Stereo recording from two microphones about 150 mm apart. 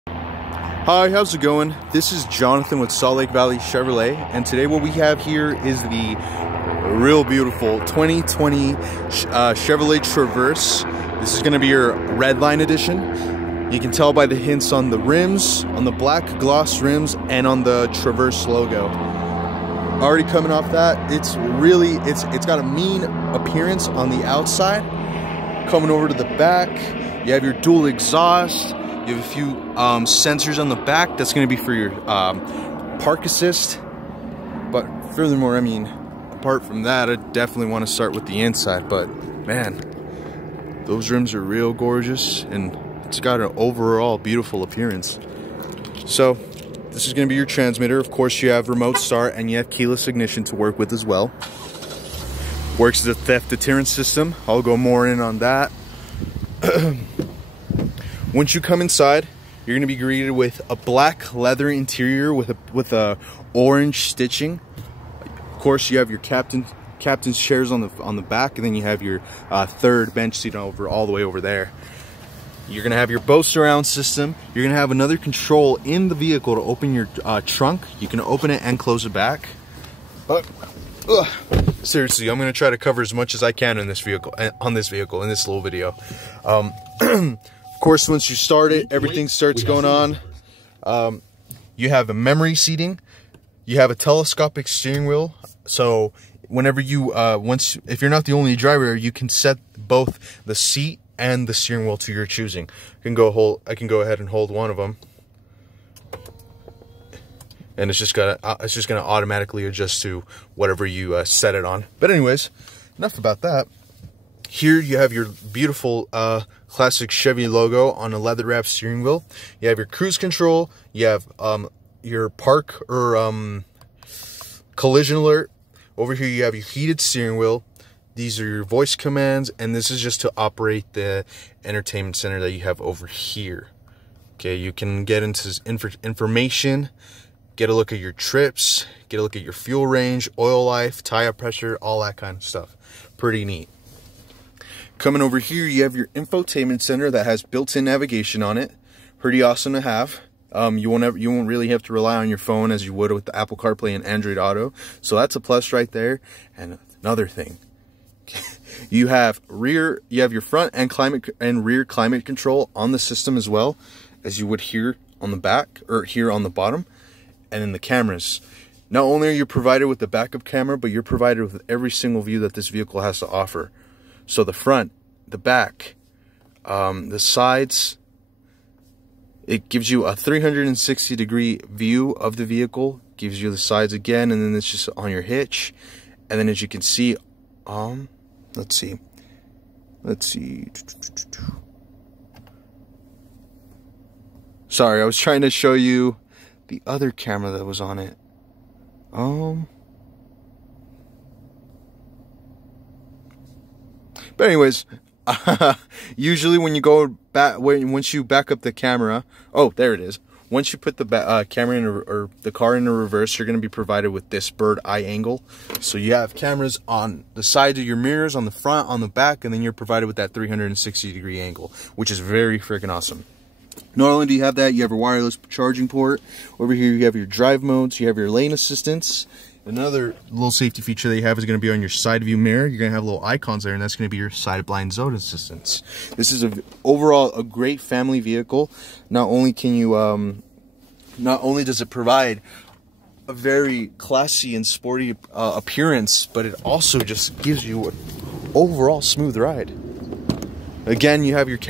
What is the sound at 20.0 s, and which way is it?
Speech, 15° right (ahead or behind).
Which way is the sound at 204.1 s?
10° right (ahead or behind).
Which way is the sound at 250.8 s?
Centre (ahead or behind).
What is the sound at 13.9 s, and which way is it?
Speech, centre (ahead or behind).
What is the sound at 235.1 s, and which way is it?
Speech, 15° left (ahead or behind).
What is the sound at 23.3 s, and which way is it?
Speech, 15° right (ahead or behind).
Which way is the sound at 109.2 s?
Centre (ahead or behind).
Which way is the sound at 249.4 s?
5° right (ahead or behind).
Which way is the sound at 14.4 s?
20° right (ahead or behind).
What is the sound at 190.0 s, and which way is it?
Speech, 15° right (ahead or behind).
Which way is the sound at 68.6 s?
10° left (ahead or behind).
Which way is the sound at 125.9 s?
Centre (ahead or behind).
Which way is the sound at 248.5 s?
30° right (ahead or behind).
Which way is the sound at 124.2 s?
10° right (ahead or behind).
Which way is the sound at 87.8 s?
20° left (ahead or behind).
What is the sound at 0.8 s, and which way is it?
Speech, 15° right (ahead or behind).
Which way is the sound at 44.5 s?
20° left (ahead or behind).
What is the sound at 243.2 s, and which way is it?
Speech, 25° left (ahead or behind).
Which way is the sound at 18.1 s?
20° right (ahead or behind).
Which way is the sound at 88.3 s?
45° left (ahead or behind).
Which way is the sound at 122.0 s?
15° right (ahead or behind).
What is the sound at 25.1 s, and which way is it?
Vehicle, 60° left (ahead or behind).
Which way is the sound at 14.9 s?
30° right (ahead or behind).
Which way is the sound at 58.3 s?
10° right (ahead or behind).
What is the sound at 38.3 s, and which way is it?
Speech, 10° left (ahead or behind).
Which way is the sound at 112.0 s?
55° right (ahead or behind).